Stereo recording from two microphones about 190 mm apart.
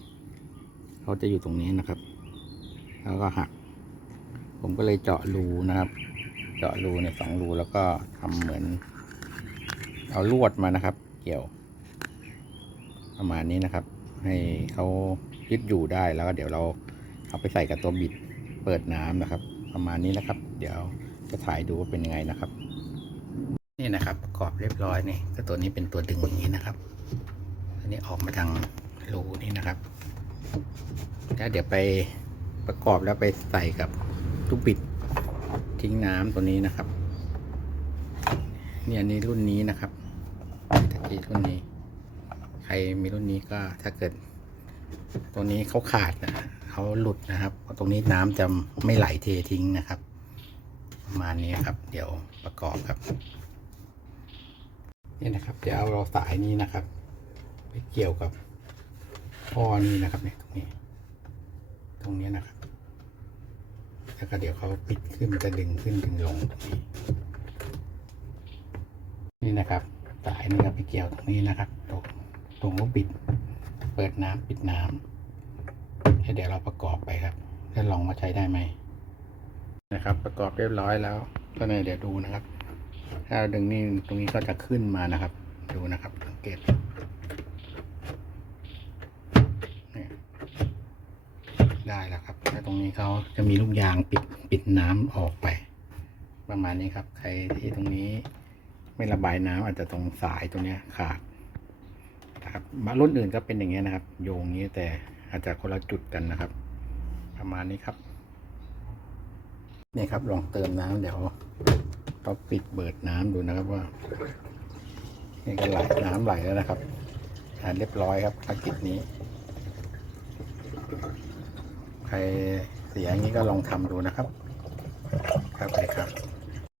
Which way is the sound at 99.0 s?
10° left (ahead or behind).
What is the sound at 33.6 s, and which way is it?
Speech, centre (ahead or behind).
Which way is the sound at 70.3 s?
20° left (ahead or behind).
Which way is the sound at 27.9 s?
10° left (ahead or behind).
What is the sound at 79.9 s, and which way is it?
Speech, 10° left (ahead or behind).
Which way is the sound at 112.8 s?
5° left (ahead or behind).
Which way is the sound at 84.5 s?
15° left (ahead or behind).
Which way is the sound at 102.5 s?
10° left (ahead or behind).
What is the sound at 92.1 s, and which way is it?
Speech, 15° left (ahead or behind).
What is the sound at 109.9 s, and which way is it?
Speech, 10° left (ahead or behind).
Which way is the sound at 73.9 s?
30° left (ahead or behind).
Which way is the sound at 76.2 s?
30° left (ahead or behind).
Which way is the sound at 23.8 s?
5° left (ahead or behind).